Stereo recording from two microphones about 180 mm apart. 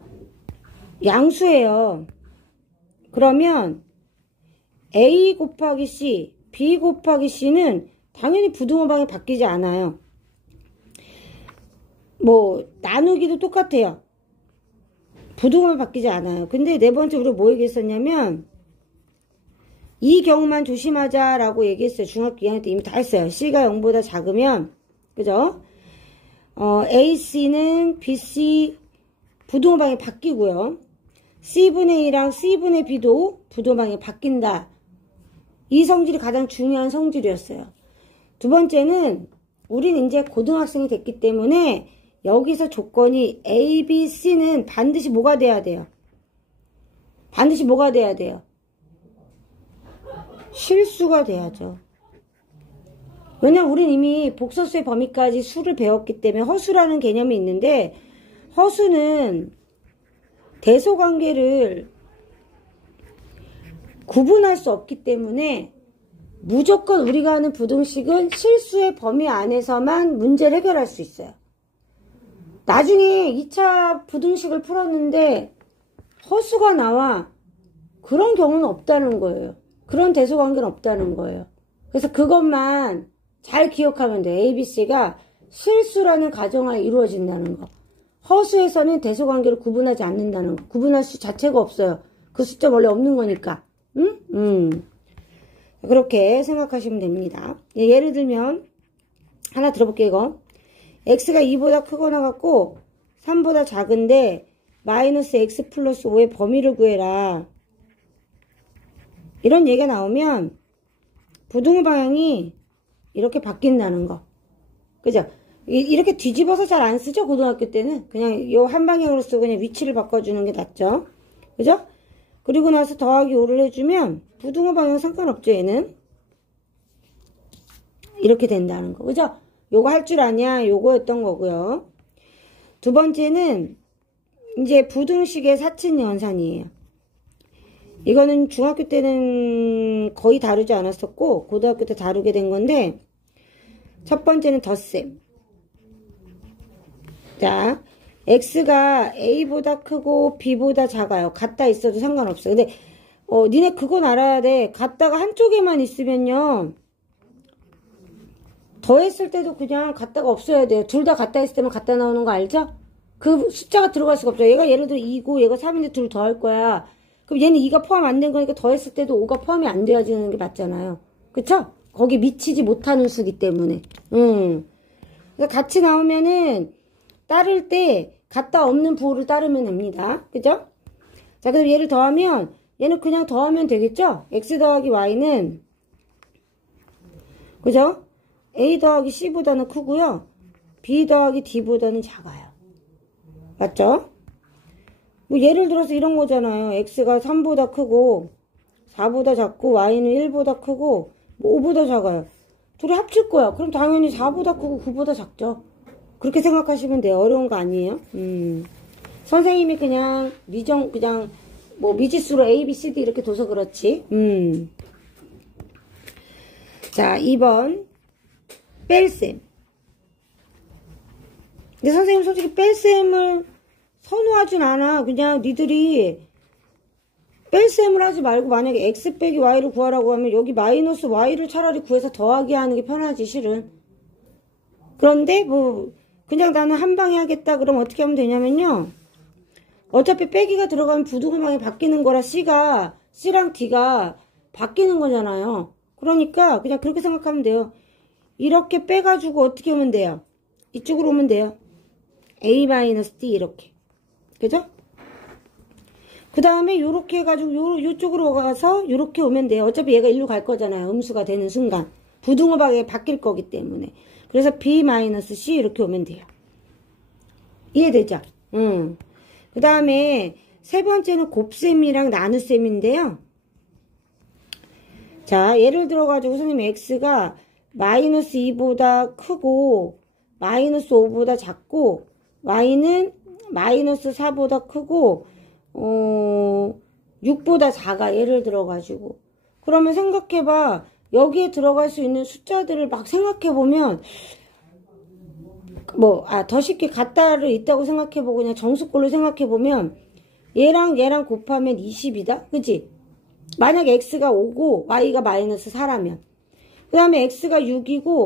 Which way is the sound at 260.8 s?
35° left (ahead or behind).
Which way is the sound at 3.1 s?
40° left (ahead or behind).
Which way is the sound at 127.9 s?
40° left (ahead or behind).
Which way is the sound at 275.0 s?
40° left (ahead or behind).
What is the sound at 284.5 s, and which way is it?
Speech, 35° left (ahead or behind).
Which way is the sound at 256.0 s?
40° left (ahead or behind).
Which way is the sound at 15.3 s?
35° left (ahead or behind).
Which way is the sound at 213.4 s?
30° left (ahead or behind).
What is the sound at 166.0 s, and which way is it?
A woman's voice, 35° left (ahead or behind).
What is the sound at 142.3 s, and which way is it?
Speech, 40° left (ahead or behind).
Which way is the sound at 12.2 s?
35° left (ahead or behind).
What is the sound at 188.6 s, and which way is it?
Speech, 40° left (ahead or behind).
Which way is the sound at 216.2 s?
45° left (ahead or behind).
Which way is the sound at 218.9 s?
45° left (ahead or behind).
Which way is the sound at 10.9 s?
35° left (ahead or behind).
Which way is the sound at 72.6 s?
20° left (ahead or behind).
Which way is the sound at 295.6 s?
35° left (ahead or behind).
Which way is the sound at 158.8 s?
35° left (ahead or behind).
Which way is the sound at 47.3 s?
35° left (ahead or behind).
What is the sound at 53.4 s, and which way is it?
Speech, 35° left (ahead or behind).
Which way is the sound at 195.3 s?
40° left (ahead or behind).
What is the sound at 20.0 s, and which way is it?
A woman's voice, 40° left (ahead or behind).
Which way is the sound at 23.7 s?
40° left (ahead or behind).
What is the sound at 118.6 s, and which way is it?
Speech, 40° left (ahead or behind).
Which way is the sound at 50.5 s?
40° left (ahead or behind).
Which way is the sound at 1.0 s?
35° left (ahead or behind).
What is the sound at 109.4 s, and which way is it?
Speech, 35° left (ahead or behind).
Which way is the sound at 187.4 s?
40° left (ahead or behind).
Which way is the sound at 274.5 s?
40° left (ahead or behind).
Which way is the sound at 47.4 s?
35° left (ahead or behind).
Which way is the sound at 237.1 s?
40° left (ahead or behind).